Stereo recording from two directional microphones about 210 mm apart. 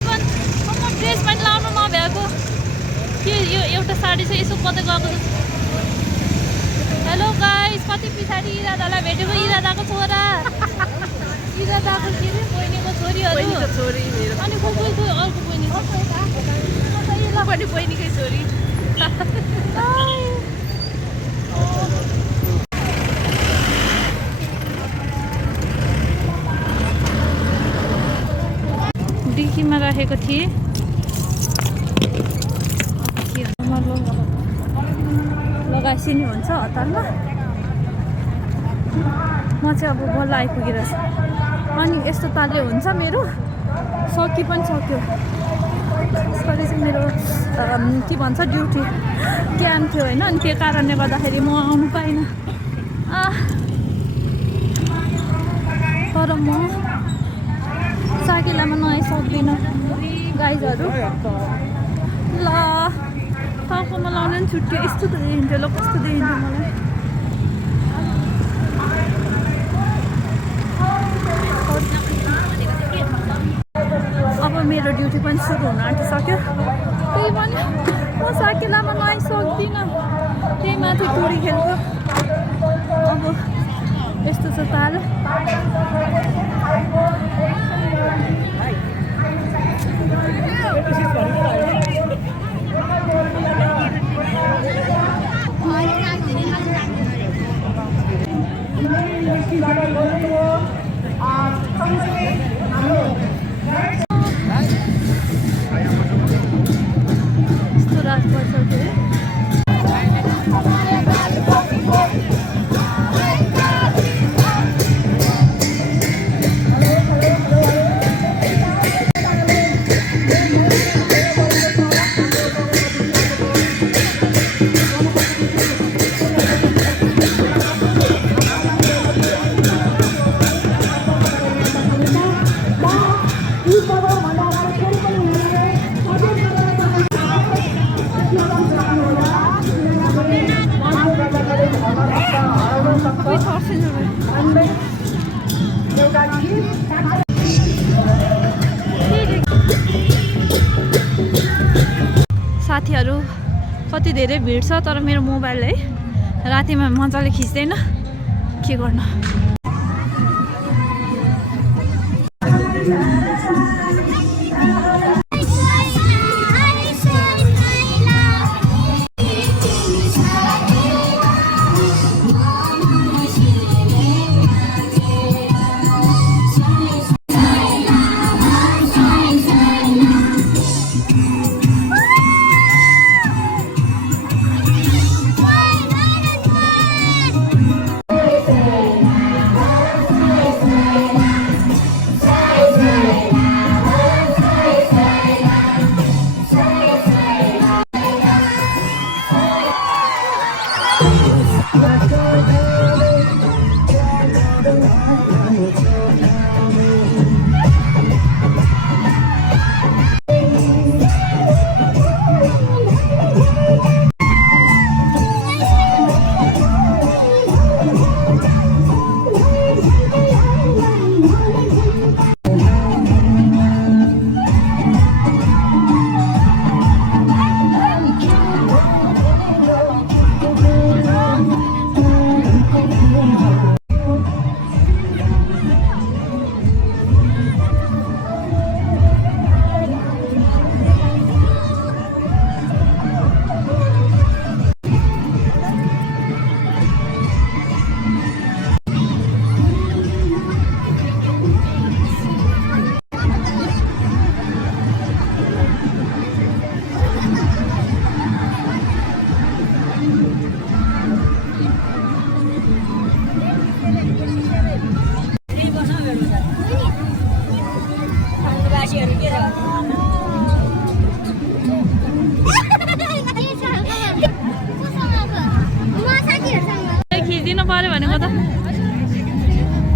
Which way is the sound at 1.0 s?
Centre (ahead or behind).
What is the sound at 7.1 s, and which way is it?
Speech, 5° right (ahead or behind).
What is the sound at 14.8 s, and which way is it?
Speech, 25° right (ahead or behind).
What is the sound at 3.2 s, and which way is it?
Vehicle, centre (ahead or behind).